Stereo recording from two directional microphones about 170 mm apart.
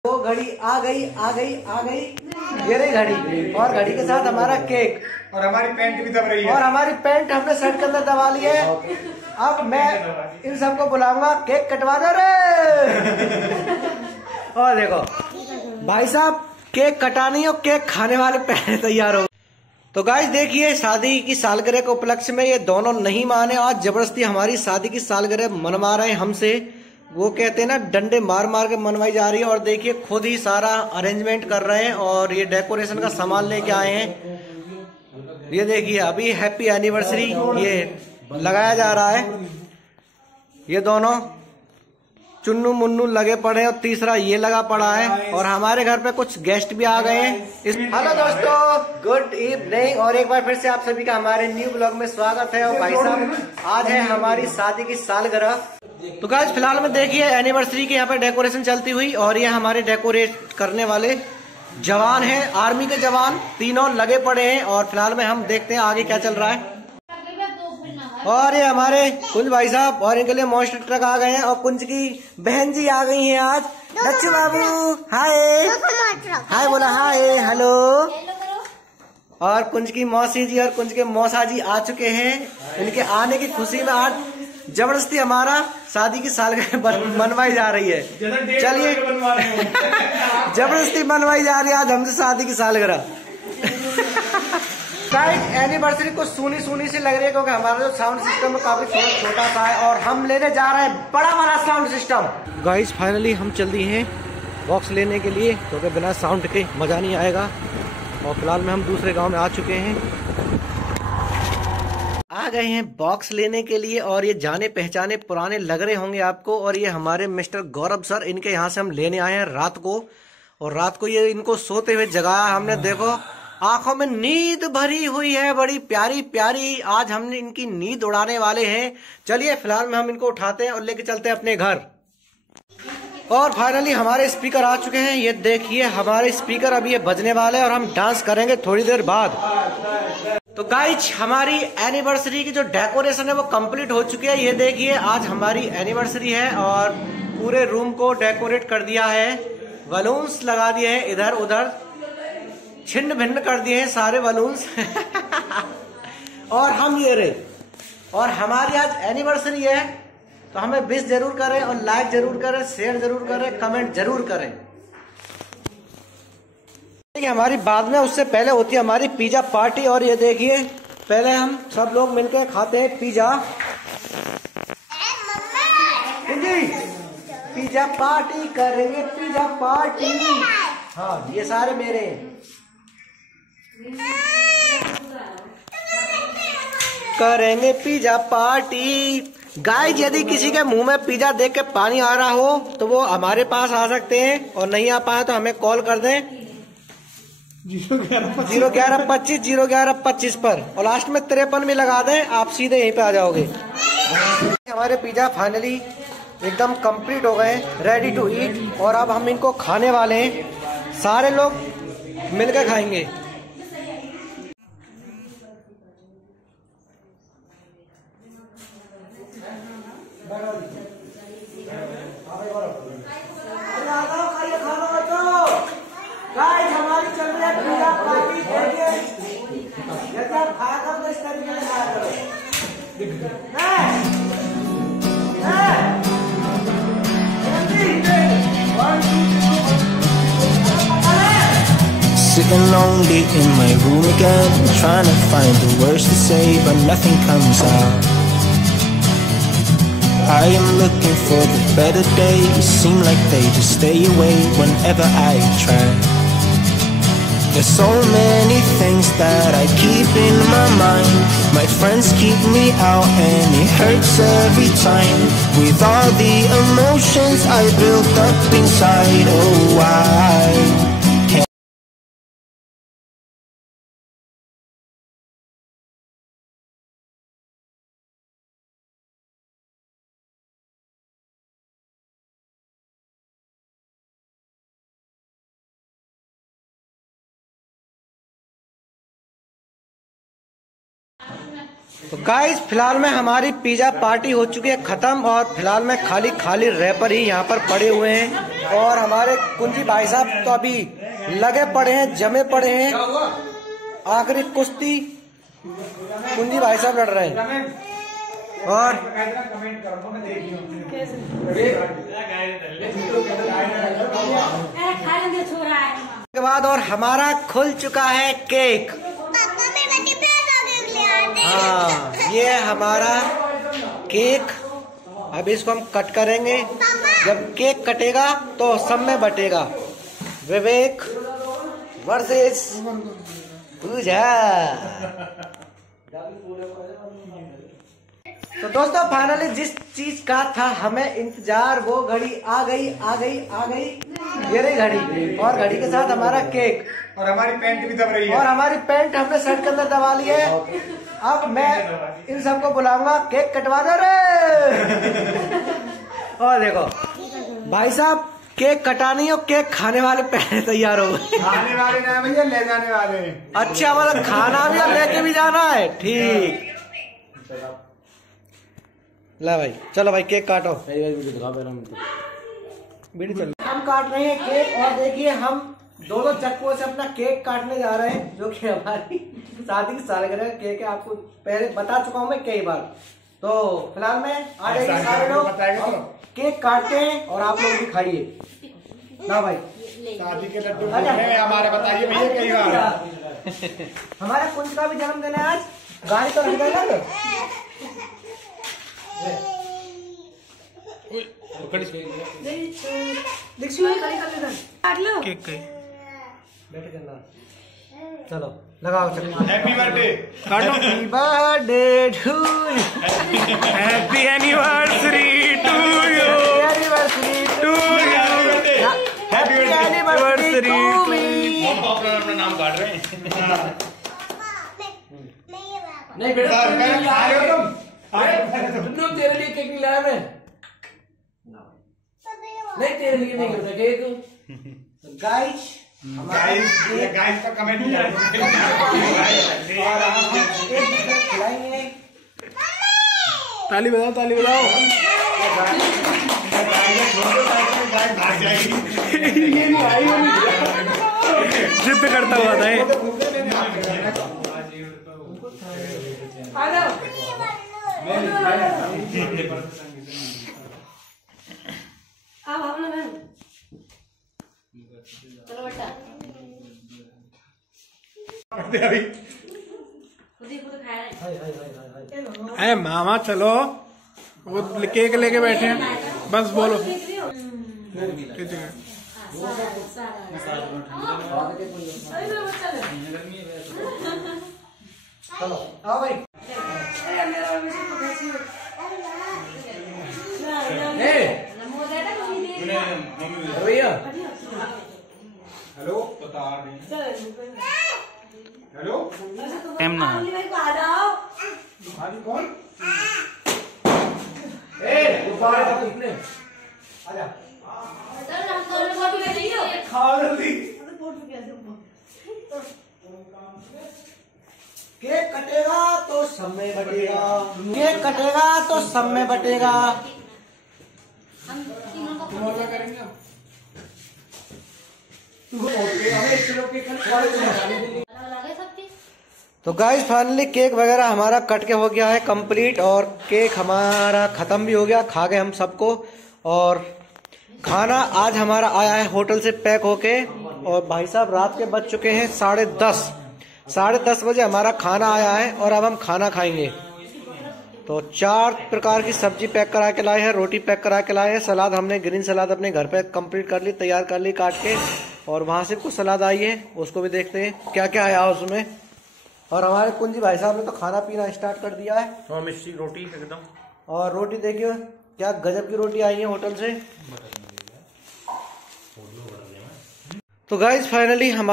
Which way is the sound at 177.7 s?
Centre (ahead or behind).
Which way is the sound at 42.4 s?
10° right (ahead or behind).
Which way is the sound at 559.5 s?
35° left (ahead or behind).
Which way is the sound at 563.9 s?
10° left (ahead or behind).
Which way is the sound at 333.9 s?
Centre (ahead or behind).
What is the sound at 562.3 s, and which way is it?
A man's voice, 20° right (ahead or behind).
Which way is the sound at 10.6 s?
5° right (ahead or behind).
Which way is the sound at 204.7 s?
Centre (ahead or behind).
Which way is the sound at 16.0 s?
20° left (ahead or behind).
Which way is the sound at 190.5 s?
5° right (ahead or behind).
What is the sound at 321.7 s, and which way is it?
Speech, centre (ahead or behind).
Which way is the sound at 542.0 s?
10° right (ahead or behind).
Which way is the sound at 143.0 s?
5° right (ahead or behind).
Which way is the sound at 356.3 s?
10° left (ahead or behind).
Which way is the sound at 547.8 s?
10° right (ahead or behind).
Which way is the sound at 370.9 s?
50° left (ahead or behind).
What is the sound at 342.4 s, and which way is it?
A woman's voice, 10° left (ahead or behind).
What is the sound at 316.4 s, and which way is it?
Speech, 5° right (ahead or behind).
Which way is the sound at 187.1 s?
Centre (ahead or behind).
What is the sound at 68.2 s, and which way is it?
A man's voice, centre (ahead or behind).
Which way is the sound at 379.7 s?
5° right (ahead or behind).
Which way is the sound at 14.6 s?
10° left (ahead or behind).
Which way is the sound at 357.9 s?
20° left (ahead or behind).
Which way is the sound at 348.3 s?
Centre (ahead or behind).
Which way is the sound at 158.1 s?
5° left (ahead or behind).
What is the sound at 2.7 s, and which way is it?
A woman's voice, centre (ahead or behind).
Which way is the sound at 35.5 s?
Centre (ahead or behind).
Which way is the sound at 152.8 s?
Centre (ahead or behind).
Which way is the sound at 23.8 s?
Centre (ahead or behind).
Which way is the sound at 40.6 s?
5° right (ahead or behind).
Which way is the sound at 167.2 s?
Centre (ahead or behind).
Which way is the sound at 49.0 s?
5° right (ahead or behind).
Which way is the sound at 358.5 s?
Centre (ahead or behind).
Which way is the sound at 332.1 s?
5° left (ahead or behind).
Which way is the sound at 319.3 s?
55° right (ahead or behind).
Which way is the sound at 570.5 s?
5° right (ahead or behind).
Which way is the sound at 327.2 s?
Centre (ahead or behind).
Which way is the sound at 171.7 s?
35° left (ahead or behind).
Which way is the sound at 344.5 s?
Centre (ahead or behind).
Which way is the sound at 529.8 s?
Centre (ahead or behind).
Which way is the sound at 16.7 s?
Centre (ahead or behind).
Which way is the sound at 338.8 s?
5° right (ahead or behind).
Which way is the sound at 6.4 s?
Centre (ahead or behind).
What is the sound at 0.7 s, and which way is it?
A woman's voice, 15° left (ahead or behind).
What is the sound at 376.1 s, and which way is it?
A man's voice, 5° right (ahead or behind).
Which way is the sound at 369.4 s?
35° right (ahead or behind).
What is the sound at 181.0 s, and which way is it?
Speech, 10° left (ahead or behind).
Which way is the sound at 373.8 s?
5° right (ahead or behind).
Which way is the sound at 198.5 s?
Centre (ahead or behind).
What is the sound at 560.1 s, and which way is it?
Speech, 10° left (ahead or behind).